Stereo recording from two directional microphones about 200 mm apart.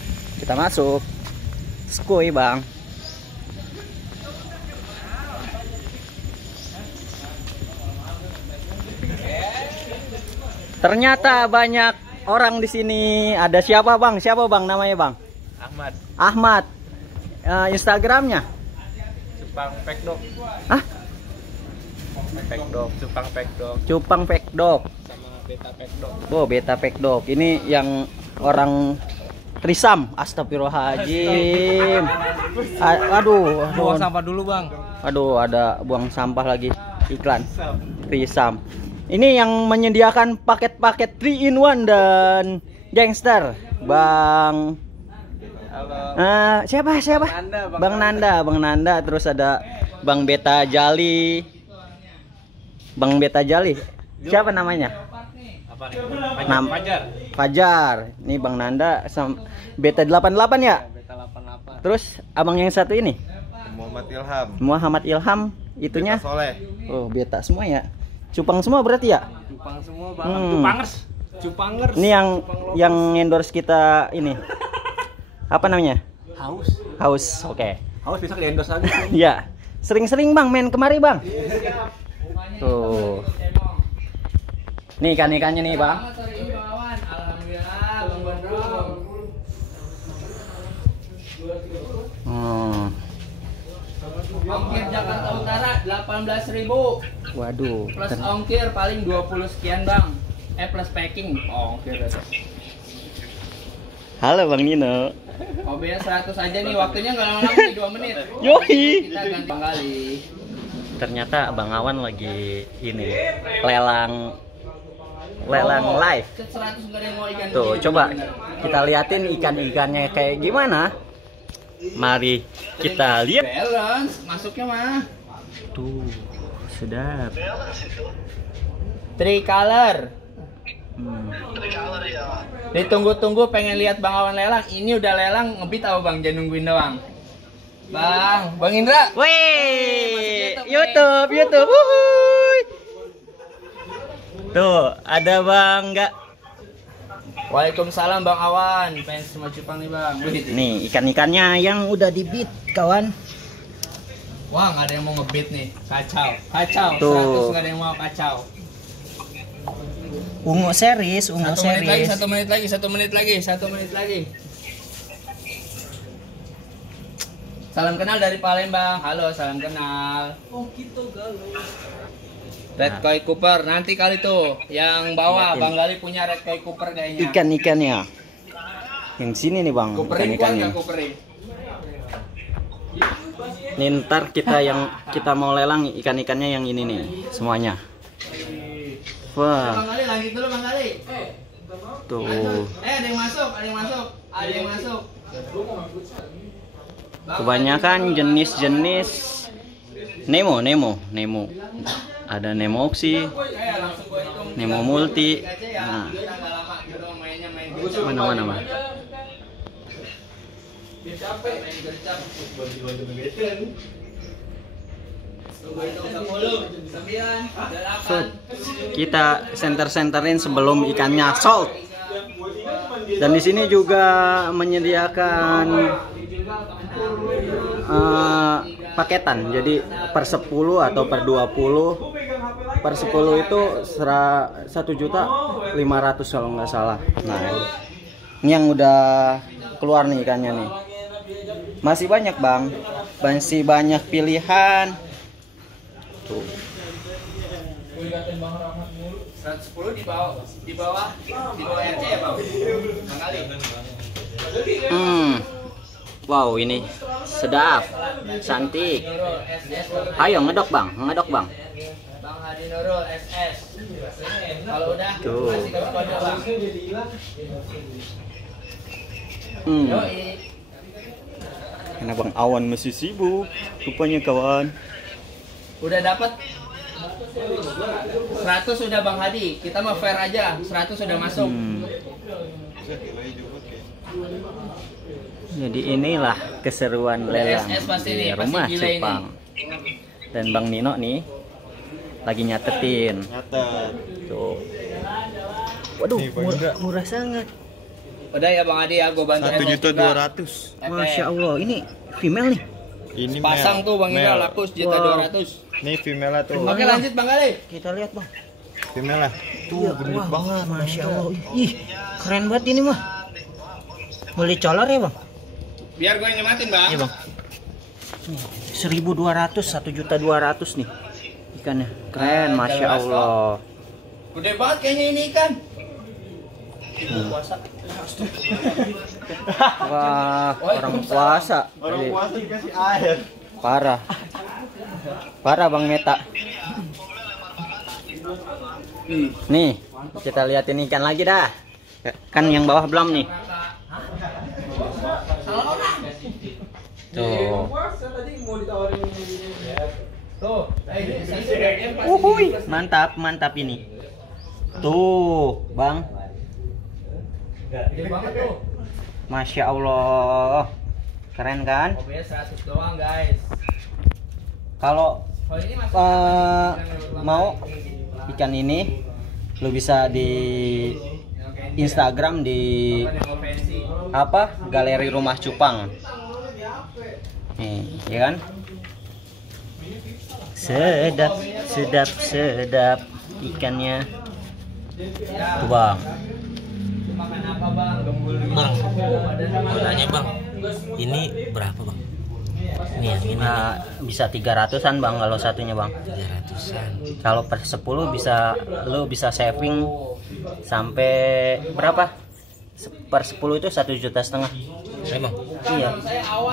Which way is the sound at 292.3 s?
5° right (ahead or behind).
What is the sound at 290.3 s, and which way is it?
Speech, 5° right (ahead or behind).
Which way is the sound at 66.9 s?
25° right (ahead or behind).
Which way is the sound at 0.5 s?
15° right (ahead or behind).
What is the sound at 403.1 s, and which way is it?
Speech, 10° right (ahead or behind).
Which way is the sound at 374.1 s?
5° right (ahead or behind).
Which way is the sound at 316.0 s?
45° right (ahead or behind).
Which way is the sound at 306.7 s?
50° right (ahead or behind).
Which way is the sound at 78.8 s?
5° right (ahead or behind).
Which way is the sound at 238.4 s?
10° right (ahead or behind).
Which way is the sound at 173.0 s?
50° right (ahead or behind).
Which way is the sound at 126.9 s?
5° right (ahead or behind).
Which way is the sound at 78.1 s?
15° right (ahead or behind).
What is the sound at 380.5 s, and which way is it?
Speech, 5° right (ahead or behind).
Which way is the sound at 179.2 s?
15° right (ahead or behind).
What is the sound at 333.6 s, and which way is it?
A man's voice, 10° right (ahead or behind).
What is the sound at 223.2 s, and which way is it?
Speech, 10° right (ahead or behind).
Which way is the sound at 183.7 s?
10° right (ahead or behind).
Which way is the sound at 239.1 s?
15° right (ahead or behind).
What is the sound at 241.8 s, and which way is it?
Speech, 10° right (ahead or behind).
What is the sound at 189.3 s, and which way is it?
Speech, 5° right (ahead or behind).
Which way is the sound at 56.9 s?
Centre (ahead or behind).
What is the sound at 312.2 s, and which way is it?
A man's voice, 5° right (ahead or behind).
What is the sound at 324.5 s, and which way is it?
Speech, 30° right (ahead or behind).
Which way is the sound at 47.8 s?
10° right (ahead or behind).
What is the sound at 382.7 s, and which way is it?
Speech, 10° right (ahead or behind).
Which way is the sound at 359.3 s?
10° right (ahead or behind).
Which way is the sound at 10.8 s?
5° right (ahead or behind).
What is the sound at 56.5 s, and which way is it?
Speech, 10° right (ahead or behind).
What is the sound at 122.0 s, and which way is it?
A man's voice, 5° right (ahead or behind).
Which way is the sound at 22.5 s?
5° right (ahead or behind).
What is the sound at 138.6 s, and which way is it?
Speech, 15° left (ahead or behind).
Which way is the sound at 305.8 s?
45° left (ahead or behind).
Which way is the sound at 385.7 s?
5° right (ahead or behind).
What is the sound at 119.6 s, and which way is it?
A man's voice, 15° right (ahead or behind).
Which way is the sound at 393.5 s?
5° right (ahead or behind).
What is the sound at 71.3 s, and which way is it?
Speech, 30° right (ahead or behind).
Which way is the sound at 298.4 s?
50° right (ahead or behind).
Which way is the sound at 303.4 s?
30° right (ahead or behind).